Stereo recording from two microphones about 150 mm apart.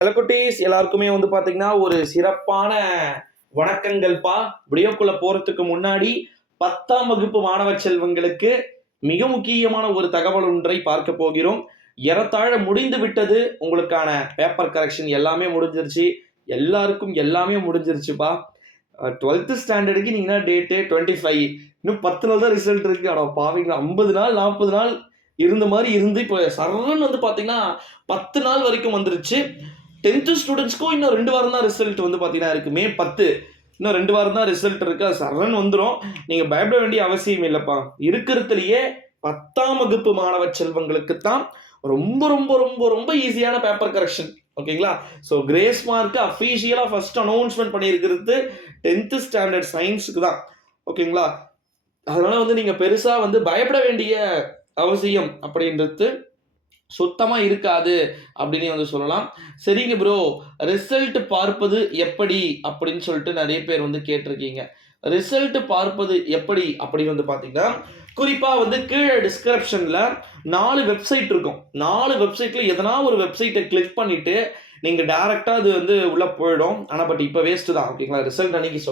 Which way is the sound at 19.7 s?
30° right (ahead or behind).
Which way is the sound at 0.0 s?
20° right (ahead or behind).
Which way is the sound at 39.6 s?
45° right (ahead or behind).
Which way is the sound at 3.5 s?
55° right (ahead or behind).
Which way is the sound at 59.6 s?
40° right (ahead or behind).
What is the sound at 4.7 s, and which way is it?
Speech, 35° right (ahead or behind).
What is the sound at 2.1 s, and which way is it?
Speech, 35° right (ahead or behind).